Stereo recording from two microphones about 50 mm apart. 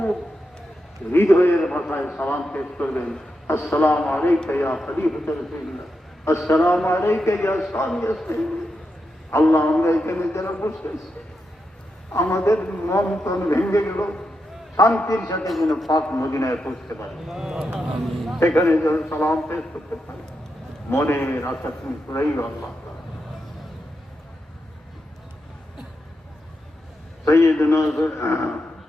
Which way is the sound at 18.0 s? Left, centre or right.
Centre.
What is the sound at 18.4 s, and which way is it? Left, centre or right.
A man's voice, left.